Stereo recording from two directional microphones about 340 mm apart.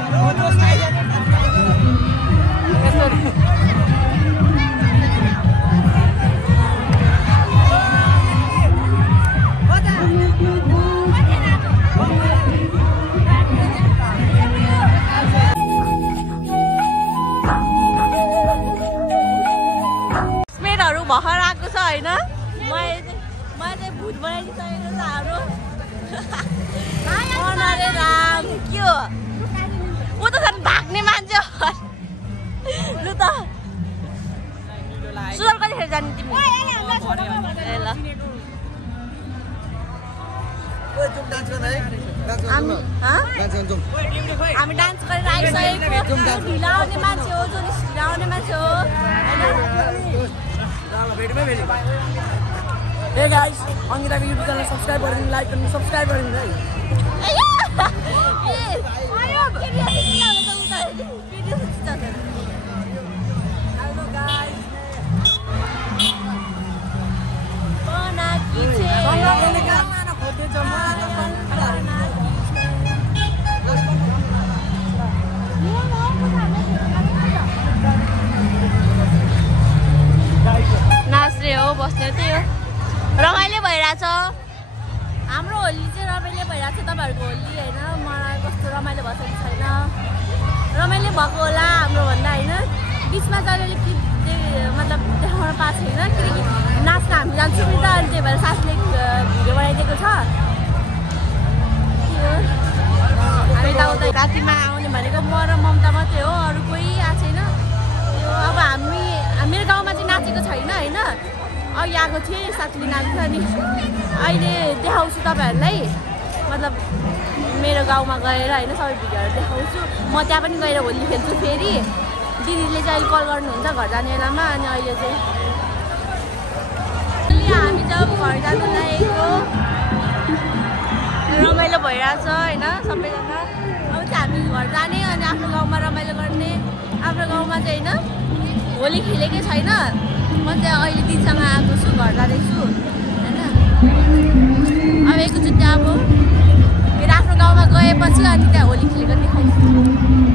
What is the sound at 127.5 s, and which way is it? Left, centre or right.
Music, centre.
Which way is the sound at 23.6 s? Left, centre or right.
Centre.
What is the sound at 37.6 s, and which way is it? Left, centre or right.
Speech, centre.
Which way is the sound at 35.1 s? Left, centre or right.
Centre.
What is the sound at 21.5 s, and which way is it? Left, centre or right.
Vehicle, centre.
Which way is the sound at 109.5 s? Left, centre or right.
Centre.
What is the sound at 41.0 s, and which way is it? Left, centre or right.
Speech, centre.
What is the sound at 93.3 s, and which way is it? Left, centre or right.
Speech, centre.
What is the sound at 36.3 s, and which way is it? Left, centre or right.
Speech, left.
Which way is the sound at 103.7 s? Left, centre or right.
Centre.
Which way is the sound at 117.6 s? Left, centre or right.
Centre.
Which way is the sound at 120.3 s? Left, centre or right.
Centre.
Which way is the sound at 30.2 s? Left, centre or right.
Centre.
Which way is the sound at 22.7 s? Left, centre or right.
Centre.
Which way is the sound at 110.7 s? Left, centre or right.
Centre.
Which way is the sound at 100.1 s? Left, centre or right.
Centre.